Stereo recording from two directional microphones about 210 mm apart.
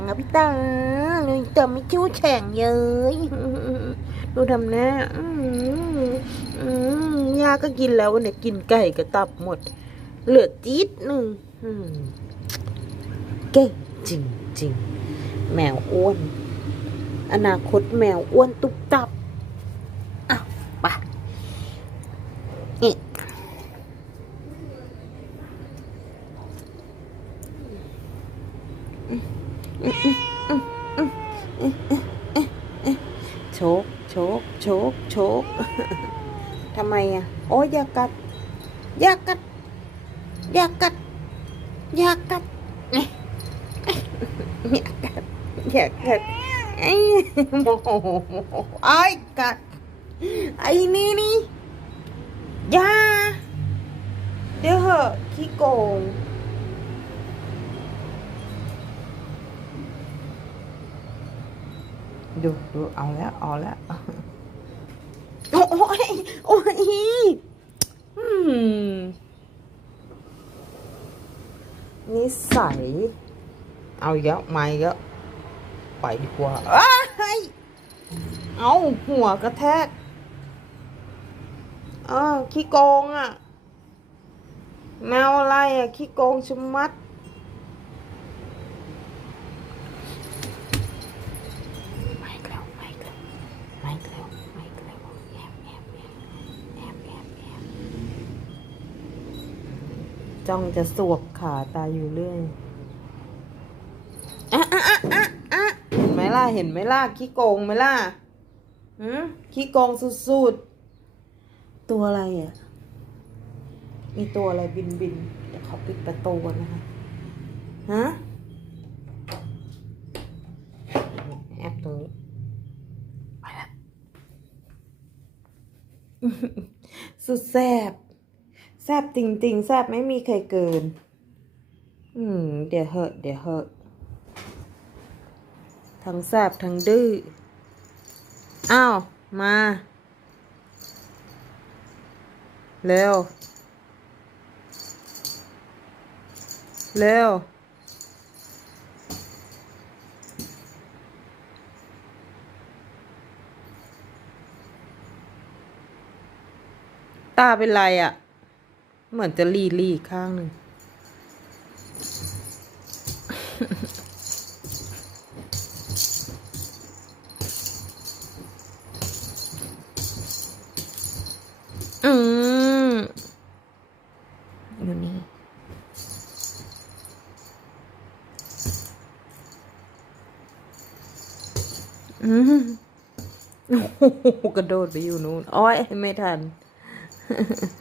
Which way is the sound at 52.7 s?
5° left (ahead or behind).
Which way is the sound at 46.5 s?
10° left (ahead or behind).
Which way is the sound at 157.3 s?
Centre (ahead or behind).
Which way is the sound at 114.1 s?
20° right (ahead or behind).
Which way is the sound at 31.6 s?
20° left (ahead or behind).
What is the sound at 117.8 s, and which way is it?
A woman's voice, 10° right (ahead or behind).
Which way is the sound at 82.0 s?
5° left (ahead or behind).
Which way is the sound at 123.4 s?
Centre (ahead or behind).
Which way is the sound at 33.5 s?
Centre (ahead or behind).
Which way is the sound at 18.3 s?
15° left (ahead or behind).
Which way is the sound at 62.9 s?
5° left (ahead or behind).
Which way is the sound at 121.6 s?
5° right (ahead or behind).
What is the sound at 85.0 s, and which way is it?
Speech, 5° left (ahead or behind).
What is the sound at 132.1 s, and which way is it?
A woman's voice, centre (ahead or behind).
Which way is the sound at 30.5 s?
15° left (ahead or behind).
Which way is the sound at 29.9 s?
10° right (ahead or behind).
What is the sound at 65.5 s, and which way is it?
Speech, centre (ahead or behind).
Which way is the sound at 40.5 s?
10° left (ahead or behind).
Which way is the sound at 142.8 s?
Centre (ahead or behind).